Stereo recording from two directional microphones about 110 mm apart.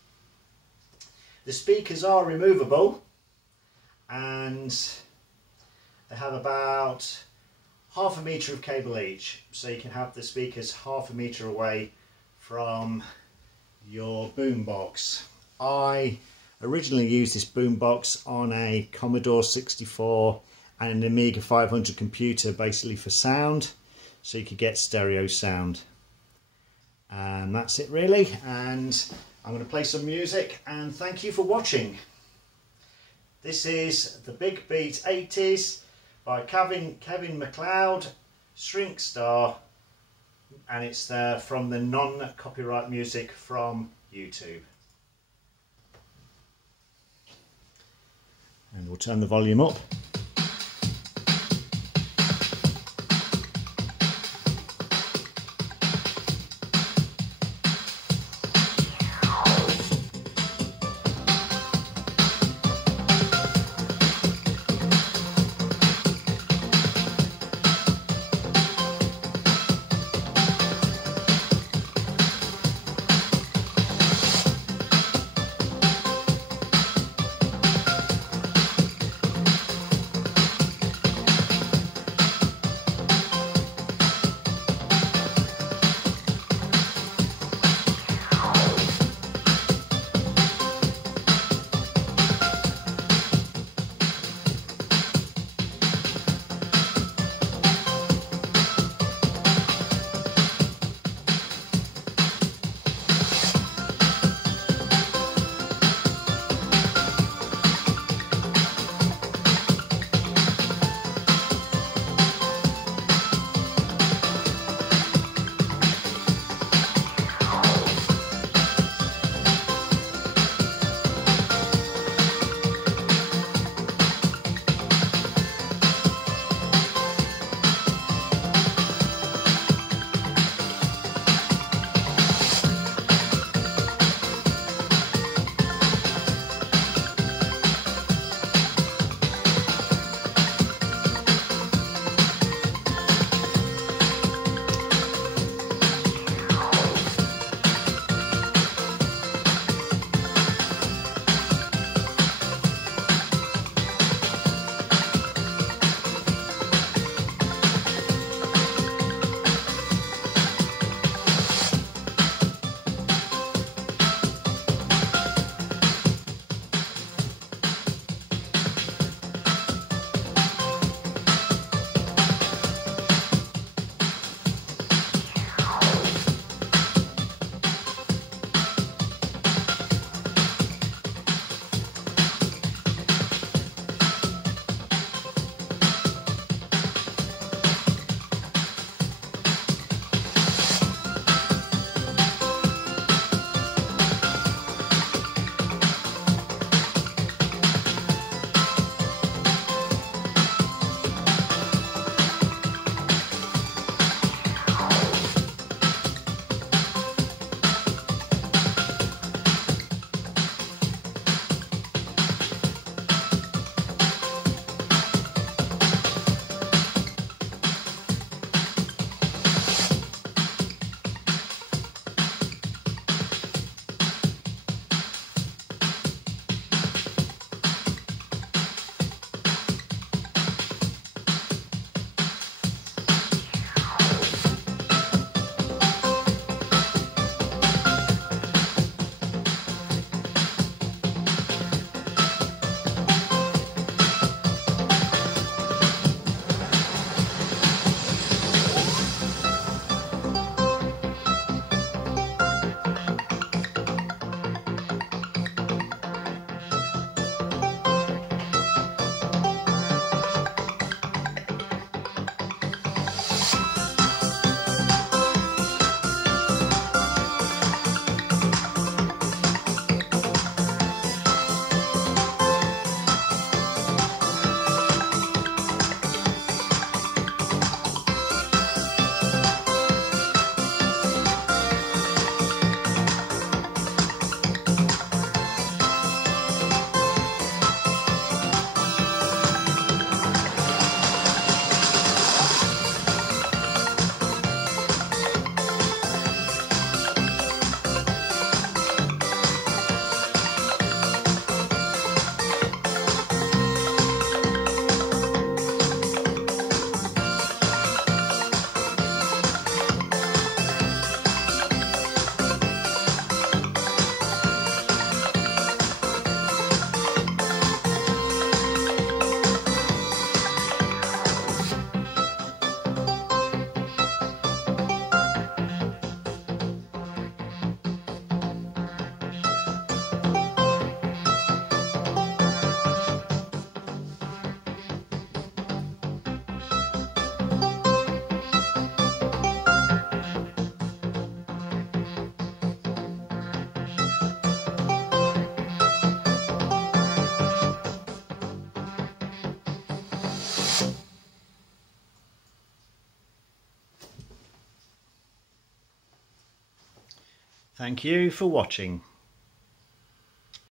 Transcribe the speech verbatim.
The speakers are removable, and they have about half a metre of cable each, so you can have the speakers half a metre away from your boombox. I originally used this boombox on a Commodore sixty-four and an Amiga five hundred computer, basically for sound, so you could get stereo sound. And that's it really, and I'm going to play some music, and thank you for watching. This is the Big Beat eighties by Kevin, Kevin MacLeod, Shrinkstar, and it's there from the non-copyright music from YouTube. And we'll turn the volume up. Thank you for watching.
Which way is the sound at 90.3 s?
20° right (ahead or behind).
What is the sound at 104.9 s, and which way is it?
Music, 20° right (ahead or behind).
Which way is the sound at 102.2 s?
20° right (ahead or behind).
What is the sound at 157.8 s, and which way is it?
Music, 15° right (ahead or behind).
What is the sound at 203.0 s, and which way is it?
Music, 15° right (ahead or behind).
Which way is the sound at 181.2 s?
15° right (ahead or behind).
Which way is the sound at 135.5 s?
20° right (ahead or behind).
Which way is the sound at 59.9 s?
50° left (ahead or behind).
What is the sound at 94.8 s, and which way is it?
Music, 20° right (ahead or behind).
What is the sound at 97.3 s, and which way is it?
Music, 25° right (ahead or behind).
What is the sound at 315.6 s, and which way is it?
Music, 10° right (ahead or behind).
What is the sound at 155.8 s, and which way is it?
Music, 15° right (ahead or behind).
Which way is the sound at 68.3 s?
25° right (ahead or behind).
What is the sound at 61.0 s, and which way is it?
Music, 20° right (ahead or behind).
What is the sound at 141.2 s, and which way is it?
Music, 20° right (ahead or behind).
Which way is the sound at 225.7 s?
15° right (ahead or behind).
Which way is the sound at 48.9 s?
70° left (ahead or behind).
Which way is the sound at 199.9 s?
15° right (ahead or behind).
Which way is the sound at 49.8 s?
20° right (ahead or behind).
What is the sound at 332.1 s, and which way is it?
Music, 15° right (ahead or behind).